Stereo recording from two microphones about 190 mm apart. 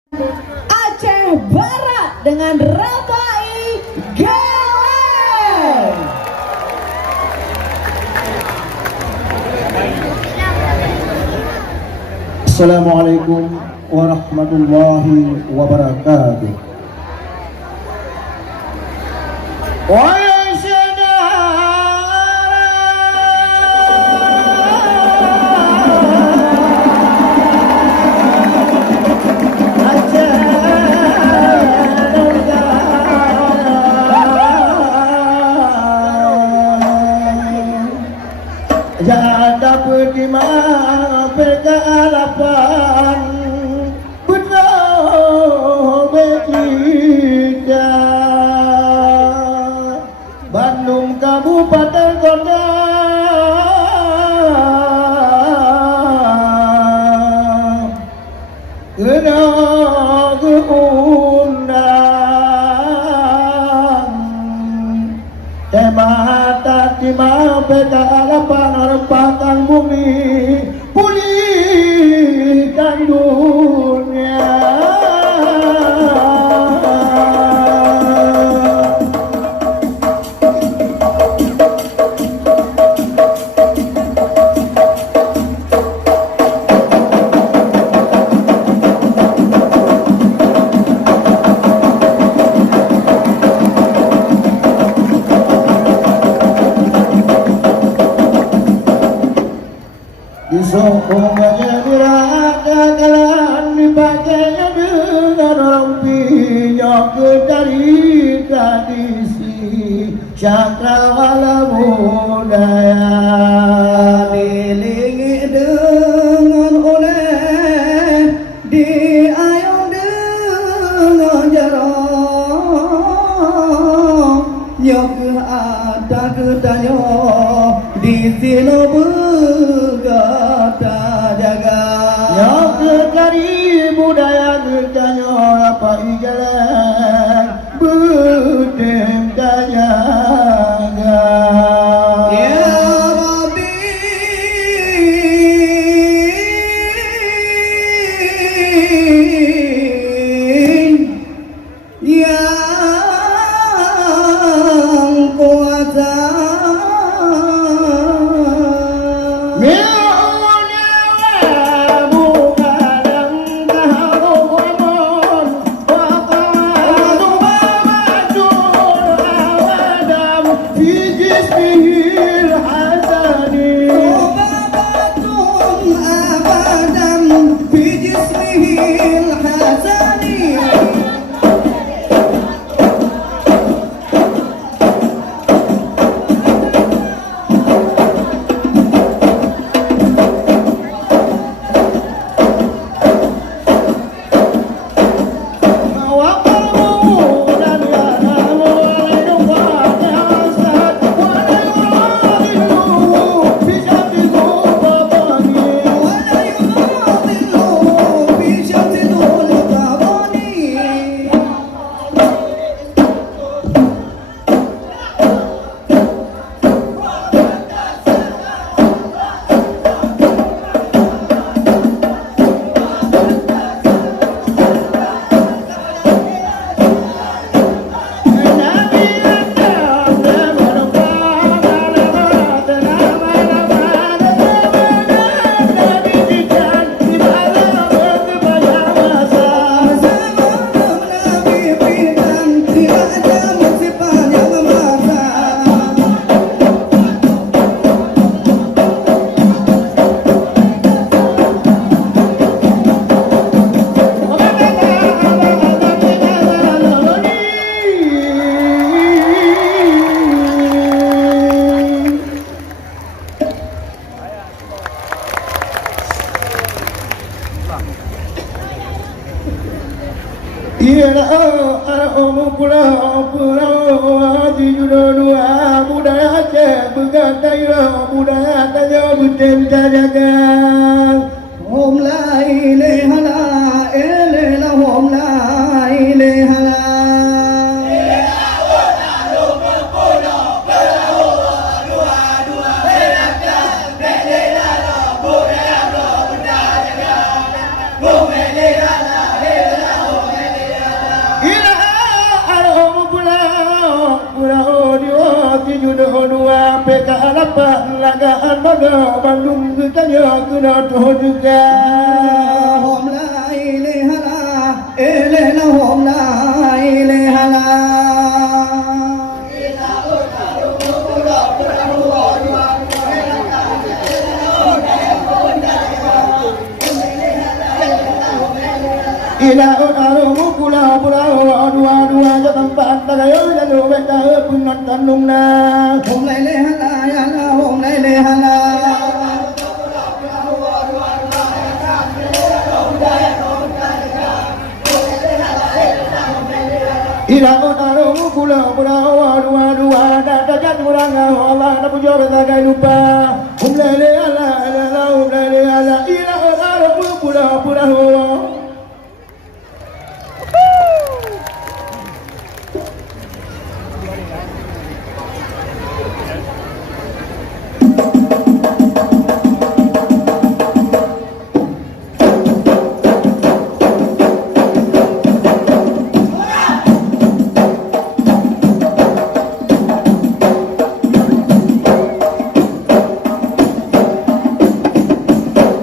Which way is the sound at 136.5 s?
40° right (ahead or behind).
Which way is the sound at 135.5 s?
35° right (ahead or behind).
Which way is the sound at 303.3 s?
40° right (ahead or behind).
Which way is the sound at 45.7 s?
40° right (ahead or behind).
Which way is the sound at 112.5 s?
40° right (ahead or behind).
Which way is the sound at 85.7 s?
40° right (ahead or behind).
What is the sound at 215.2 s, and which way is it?
Music, 40° right (ahead or behind).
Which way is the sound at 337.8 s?
40° right (ahead or behind).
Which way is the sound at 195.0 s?
40° right (ahead or behind).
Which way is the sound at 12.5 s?
40° right (ahead or behind).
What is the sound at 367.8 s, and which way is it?
Music, 40° right (ahead or behind).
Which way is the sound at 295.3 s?
40° right (ahead or behind).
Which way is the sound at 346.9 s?
40° right (ahead or behind).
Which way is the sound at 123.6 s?
40° right (ahead or behind).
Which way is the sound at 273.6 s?
40° right (ahead or behind).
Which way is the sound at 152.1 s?
40° right (ahead or behind).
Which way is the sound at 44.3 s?
40° right (ahead or behind).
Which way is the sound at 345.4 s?
40° right (ahead or behind).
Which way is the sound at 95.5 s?
40° right (ahead or behind).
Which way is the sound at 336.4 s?
45° right (ahead or behind).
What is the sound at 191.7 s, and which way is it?
Music, 40° right (ahead or behind).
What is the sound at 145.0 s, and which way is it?
Singing, 40° right (ahead or behind).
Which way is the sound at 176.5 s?
40° right (ahead or behind).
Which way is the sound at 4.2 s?
35° right (ahead or behind).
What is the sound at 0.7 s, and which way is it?
A woman's voice, 35° right (ahead or behind).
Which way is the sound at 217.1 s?
40° right (ahead or behind).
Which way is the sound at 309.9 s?
40° right (ahead or behind).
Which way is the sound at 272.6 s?
40° right (ahead or behind).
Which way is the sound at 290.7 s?
40° right (ahead or behind).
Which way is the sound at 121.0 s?
40° right (ahead or behind).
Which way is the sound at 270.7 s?
40° right (ahead or behind).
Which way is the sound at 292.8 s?
40° right (ahead or behind).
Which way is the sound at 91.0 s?
35° right (ahead or behind).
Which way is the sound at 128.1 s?
35° right (ahead or behind).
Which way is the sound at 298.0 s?
40° right (ahead or behind).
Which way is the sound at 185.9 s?
35° right (ahead or behind).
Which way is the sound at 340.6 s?
40° right (ahead or behind).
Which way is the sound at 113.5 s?
35° right (ahead or behind).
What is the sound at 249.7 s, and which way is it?
Music, 40° right (ahead or behind).